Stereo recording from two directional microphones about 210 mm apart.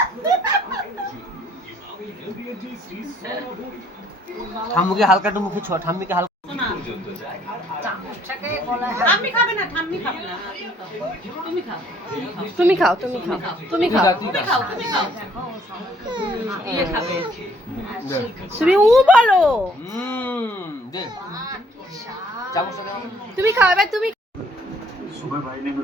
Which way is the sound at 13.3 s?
Centre (ahead or behind).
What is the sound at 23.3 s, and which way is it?
A child's voice, 10° right (ahead or behind).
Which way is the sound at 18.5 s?
5° right (ahead or behind).